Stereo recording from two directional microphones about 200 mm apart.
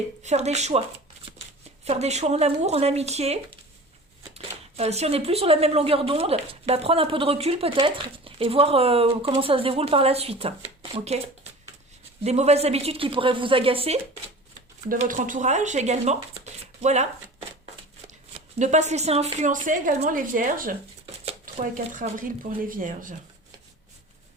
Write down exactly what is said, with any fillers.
faire des choix. Faire des choix en amour, en amitié. Euh, si on n'est plus sur la même longueur d'onde, bah, prendre un peu de recul peut-être et voir euh, comment ça se déroule par la suite. Ok ? Des mauvaises habitudes qui pourraient vous agacer de votre entourage également. Voilà. Ne pas se laisser influencer également les vierges. trois et quatre avril pour les vierges.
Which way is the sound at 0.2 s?
35° right (ahead or behind).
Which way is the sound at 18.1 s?
35° right (ahead or behind).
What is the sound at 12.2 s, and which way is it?
A woman's voice, 30° right (ahead or behind).